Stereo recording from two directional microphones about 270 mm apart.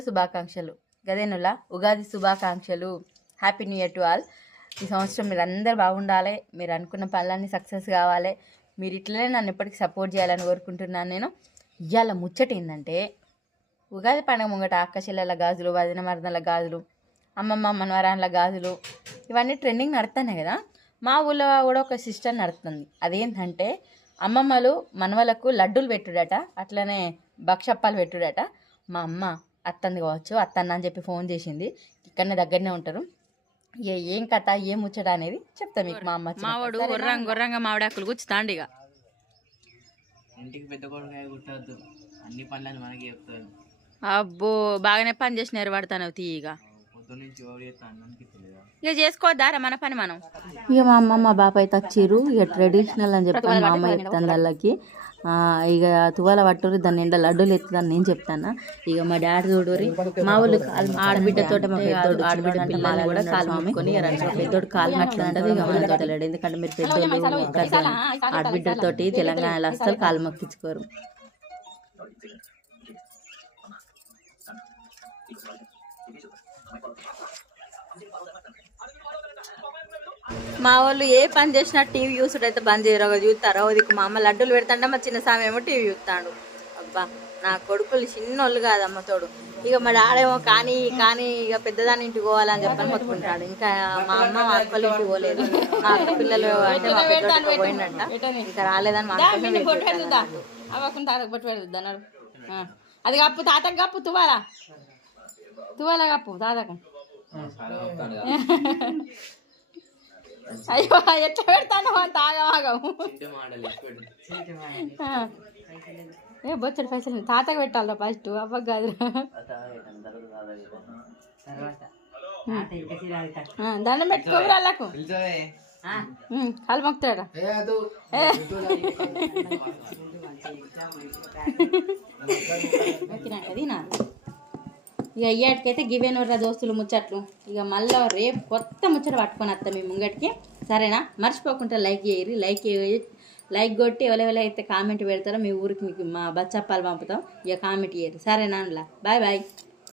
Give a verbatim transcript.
శుభాకాంక్షలు. గదేనులా ఉగాది శుభాకాంక్షలు. Happy new year to all. ఈ సంవత్సరం మీరు అందరు బాగుండాలి, మీరు అనుకున్న పనులన్నీ సక్సెస్ కావాలి, మీరు ఇట్లనే నన్ను ఎప్పటికీ సపోర్ట్ చేయాలని కోరుకుంటున్నాను. నేను ఇవాళ ముచ్చట ఏంటంటే, ఉగాది పండుగ ముంగట అక్క చెల్లెల గాజులు, వదిన మరదల గాజులు, అమ్మమ్మ మనవరాన్ల గాజులు ఇవన్నీ ట్రెండింగ్ నడుతున్నాయి కదా. మా ఊళ్ళో కూడా ఒక సిస్టర్ నడుస్తుంది. అదేంటంటే అమ్మమ్మలు మనవలకు లడ్డూలు పెట్టుడట, అట్లనే భక్షప్పాలు పెట్టుడట. మా అమ్మ అత్తంది కావచ్చు, అత్తన్న అని చెప్పి ఫోన్ చేసింది. ఇక్కడనే దగ్గరనే ఉంటారు. ఏ ఏం కథ ఏం ముచ్చట అనేది చెప్తా మీకు. మా అమ్మ మావాడు గొర్రంగా గొర్రంగా మామిడాకులు కూర్చుతాండి. ఇక ఇంటికి పెద్ద కొడుకు కుట్టవద్దు, అన్ని పనులని మనకి చెప్తాను. అబ్బో బాగానే పని చేసి నెరవాడుతాను తీయగా. ఇక చేసుకోవద్దారా మన పని మనం. ఇక మా అమ్మమ్మ బాప అయితే వచ్చిర్రు. ఇక ట్రెడిషనల్ అని చెప్తాను మా అమ్మ చెప్తాను వాళ్ళకి. ఇక తువాల పట్టురు, దాని నిండా లడ్డూలు ఎత్తుతాను నేను చెప్తాను. ఇక మా డాడీ చూడరి, మా వాళ్ళు ఆడబిడ్డతో మా పెద్దోడు ఆడబిడ్డ పిల్లలు కూడా కాలు మాముకొని పెద్దోడు కాలు నట్లు అంటది. ఇక మన తోటలేడు, ఎందుకంటే మీరు పెద్దోళ్ళు ఆడబిడ్డతోటి తెలంగాణలో అస్సలు కాలు మొక్కించుకోరు. మా వాళ్ళు ఏ పని చేసినా టీవీ చూసుడు అయితే బంద్ చేయరు. చూస్తారా అది మా అమ్మ లడ్డూలు పెడతాంటే మా చిన్న సామి ఏమో టీవీ చూస్తాడు. అబ్బా నా కొడుకులు చిన్నోళ్ళు కాదమ్మ తోడు. ఇక మా డాడేమో కానీ కానీ ఇక పెద్దదాని ఇంటికి పోవాలని చెప్పని మొత్తుకుంటాడు. ఇంకా మా అమ్మ మా అక్కలు ఇంటికి పోలేదు. మా అక్క పిల్లలు అంటే మా పెద్దోడికి పోయిందంట, ఇంకా రాలేదని మా అక్క అది కప్పు తాతకు కప్పు తువాలా తువాలా కప్పు తాతకు. అయ్యో ఎట్లా పెడతాను అంత ఆగమాగము. ఏ బొచ్చడి పైసలు తాతకు పెట్టాలరా ఫస్ట్, అవ్వకు కాదు. దండం పెట్టుకోరు వాళ్ళకు కాలు మొక్కుతాడా. అది నా ఇక అయ్యాటికైతే గివేనోర్రా దోస్తులు ముచ్చట్లు. ఇక మళ్ళీ రేపు కొత్త ముచ్చట పట్టుకొని వస్తాం మీ ముంగటికి, సరేనా? మర్చిపోకుండా లైక్ చేయరు, లైక్ లైక్ కొట్టి ఎవరెవరు అయితే కామెంట్ పెడతారో మీ ఊరికి మీకు మా బచ్చప్పాలు పంపుతాం. ఇక కామెంట్ చేయరు, సరేనా? Bye bye.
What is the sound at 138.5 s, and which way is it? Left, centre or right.
A woman's voice, centre.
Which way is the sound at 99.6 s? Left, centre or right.
Centre.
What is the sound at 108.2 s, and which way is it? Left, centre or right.
Speech, centre.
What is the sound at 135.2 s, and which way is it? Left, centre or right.
A woman's voice, centre.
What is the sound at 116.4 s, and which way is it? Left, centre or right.
Speech, centre.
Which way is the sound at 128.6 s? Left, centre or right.
Centre.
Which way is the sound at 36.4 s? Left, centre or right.
Centre.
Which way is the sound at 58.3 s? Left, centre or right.
Centre.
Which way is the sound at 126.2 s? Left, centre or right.
Centre.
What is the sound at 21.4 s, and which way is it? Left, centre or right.
A woman's voice, centre.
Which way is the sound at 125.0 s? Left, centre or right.
Left.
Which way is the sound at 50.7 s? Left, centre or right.
Right.